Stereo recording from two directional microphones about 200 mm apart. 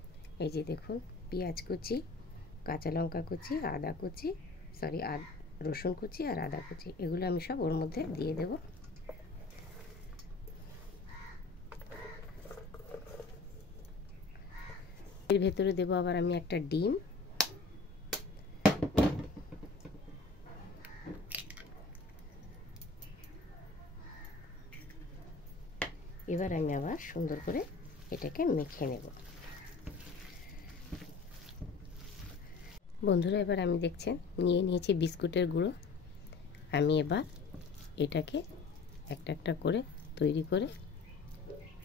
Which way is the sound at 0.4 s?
55° left (ahead or behind).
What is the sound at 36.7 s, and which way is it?
A woman's voice, 60° left (ahead or behind).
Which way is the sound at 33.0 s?
60° left (ahead or behind).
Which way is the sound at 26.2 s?
40° left (ahead or behind).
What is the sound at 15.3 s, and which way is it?
Speech, 60° left (ahead or behind).